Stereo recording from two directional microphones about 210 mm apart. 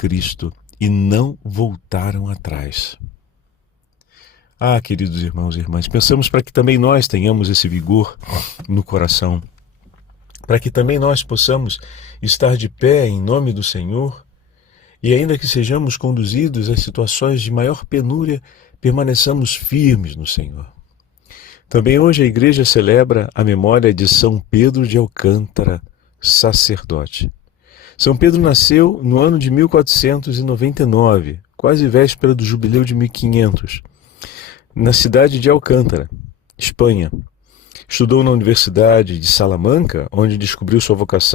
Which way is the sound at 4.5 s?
45° left (ahead or behind).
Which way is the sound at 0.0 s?
45° left (ahead or behind).